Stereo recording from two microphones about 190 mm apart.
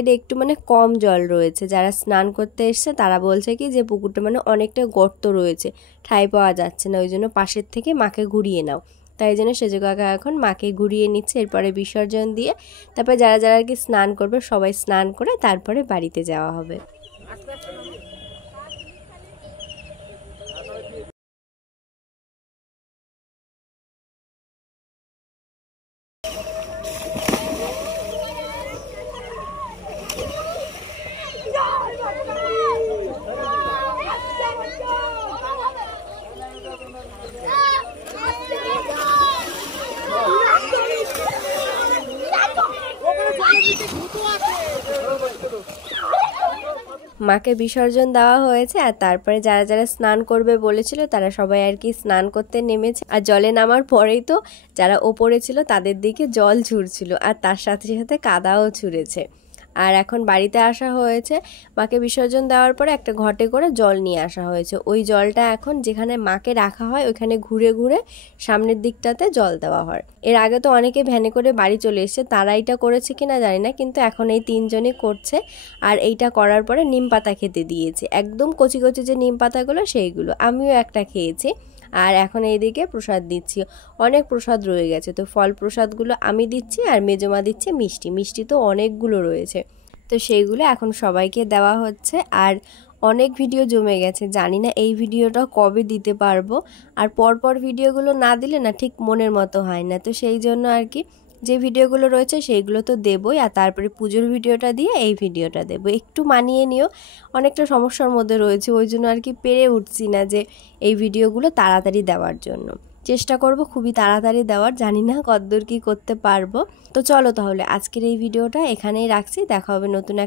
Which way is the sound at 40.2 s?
40° right (ahead or behind).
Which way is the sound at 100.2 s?
55° left (ahead or behind).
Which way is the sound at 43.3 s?
30° right (ahead or behind).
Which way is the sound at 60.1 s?
50° left (ahead or behind).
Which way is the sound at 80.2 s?
45° left (ahead or behind).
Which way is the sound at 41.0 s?
35° right (ahead or behind).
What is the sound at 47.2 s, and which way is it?
A woman's voice, 55° left (ahead or behind).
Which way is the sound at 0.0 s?
50° left (ahead or behind).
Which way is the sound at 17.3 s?
40° right (ahead or behind).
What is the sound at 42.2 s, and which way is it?
Chatter, 30° right (ahead or behind).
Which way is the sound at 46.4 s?
20° right (ahead or behind).